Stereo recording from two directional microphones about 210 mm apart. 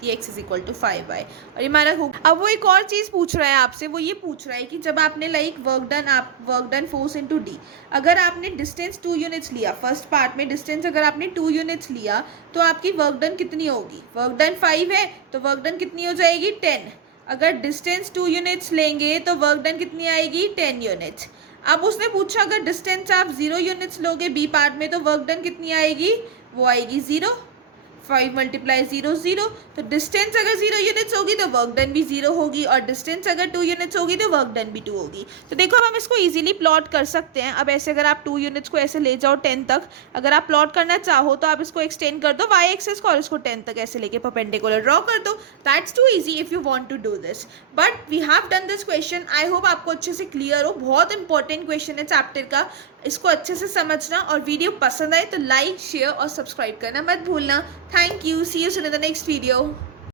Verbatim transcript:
ये x is equal to five Y और ये हमारा हुक। अब वो एक और चीज़ पूछ रहा है आपसे, वो ये पूछ रहा है कि जब आपने लाइक वर्क डन आप work done force into D, अगर आपने डिस्टेंस टू यूनिट्स लिया, फर्स्ट पार्ट में डिस्टेंस अगर आपने टू यूनिट्स लिया तो आपकी वर्क डन कितनी होगी? वर्क डन फाइव है तो वर्क डन कितनी हो जाएगी? टेन। अगर डिस्टेंस टू यूनिट्स लेंगे तो वर्क डन कितनी आएगी? Ten units. अब उसने पूछा अगर डिस्टेंस आप जीरो यूनिट्स लोगे बी पार्ट में तो वर्क डन कितनी आएगी? वो आएगी zero. Five multiply zero zero, तो डिस्टेंस अगर जीरो यूनिट्स होगी तो वर्क डन भी जीरो होगी और डिस्टेंस अगर टू यूनिट्स होगी तो वर्क डन भी टू होगी। तो देखो अब हम इसको इजीली प्लॉट कर सकते हैं। अब ऐसे अगर आप टू यूनिट्स को ऐसे ले जाओ टेन तक, अगर आप प्लॉट करना चाहो तो आप इसको एक्सटेंड कर दो वाई एक्सेस को और इसको टेन तक ऐसे लेके परपेंडिकुलर ड्रॉ कर दो। That's to easy if you want to do this, but we have done this question. I hope आपको अच्छे से क्लियर हो। बहुत इंपॉर्टेंट क्वेश्चन है चैप्टर का, इसको अच्छे से समझना। और वीडियो पसंद आए तो लाइक शेयर और सब्सक्राइब करना मत भूलना। Thank you, C you soon in the next video.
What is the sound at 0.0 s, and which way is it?
A woman's voice, 50° right (ahead or behind).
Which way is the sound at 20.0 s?
50° right (ahead or behind).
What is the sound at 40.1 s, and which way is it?
A woman's voice, 50° right (ahead or behind).